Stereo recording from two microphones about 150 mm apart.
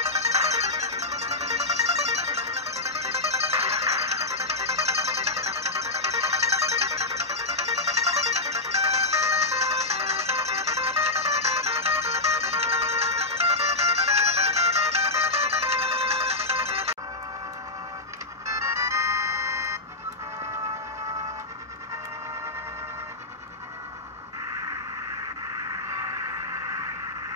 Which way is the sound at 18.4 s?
20° right (ahead or behind).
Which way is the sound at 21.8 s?
20° right (ahead or behind).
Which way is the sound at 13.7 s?
45° right (ahead or behind).